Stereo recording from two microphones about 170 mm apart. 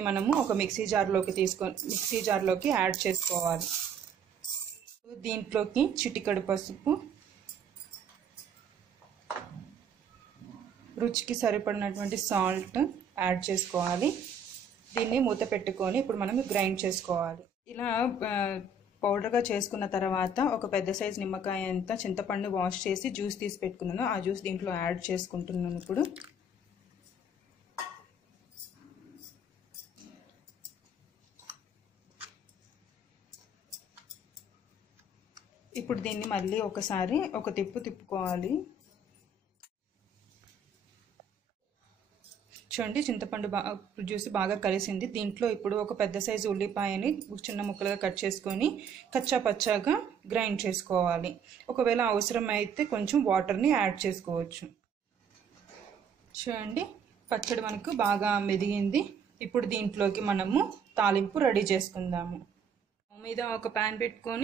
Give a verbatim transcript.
మనము ఒక మిక్సీ జార్లోకి తీసుకొని మిక్సీ జార్లోకి యాడ్ చేసుకోవాలి. దీంట్లోకి చిటికెడు పసుపు, రుచికి సరిపడినటువంటి సాల్ట్ యాడ్ చేసుకోవాలి. దీన్ని మూత పెట్టుకొని ఇప్పుడు మనం గ్రైండ్ చేసుకోవాలి. ఇలా పౌడర్గా చేసుకున్న తర్వాత ఒక పెద్ద సైజు నిమ్మకాయ అంతా చింతపండు వాష్ చేసి జ్యూస్ తీసి పెట్టుకున్నాను. ఆ జ్యూస్ దీంట్లో యాడ్ చేసుకుంటున్నాను. ఇప్పుడు ఇప్పుడు దీన్ని మళ్ళీ ఒకసారి ఒక తిప్పు తిప్పుకోవాలి. చూడండి, చింతపండు బాగా జ్యూస్ బాగా కలిసింది. దీంట్లో ఇప్పుడు ఒక పెద్ద సైజు ఉల్లిపాయని చిన్న ముక్కలుగా కట్ చేసుకొని కచ్చా పచ్చాగా గ్రైండ్ చేసుకోవాలి. ఒకవేళ అవసరమైతే కొంచెం వాటర్ని యాడ్ చేసుకోవచ్చు. చూడండి, పచ్చడి మనకు బాగా మెదిగింది. ఇప్పుడు దీంట్లోకి మనము తాలింపు రెడీ చేసుకుందాము. మీద ఒక ప్యాన్ పెట్టుకొని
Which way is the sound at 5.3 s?
5° right (ahead or behind).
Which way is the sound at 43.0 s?
5° right (ahead or behind).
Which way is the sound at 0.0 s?
10° right (ahead or behind).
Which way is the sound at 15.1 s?
10° right (ahead or behind).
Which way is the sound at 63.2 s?
20° left (ahead or behind).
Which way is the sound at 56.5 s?
10° right (ahead or behind).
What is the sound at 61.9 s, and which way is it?
A woman's voice, 10° right (ahead or behind).